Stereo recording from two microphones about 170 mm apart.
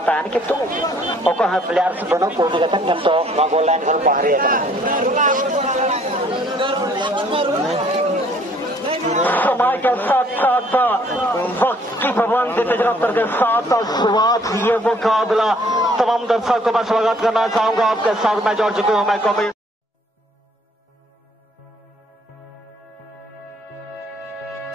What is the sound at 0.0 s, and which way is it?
A man's voice, 10° left (ahead or behind).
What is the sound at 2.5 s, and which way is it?
A man's voice, 30° right (ahead or behind).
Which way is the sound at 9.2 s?
10° left (ahead or behind).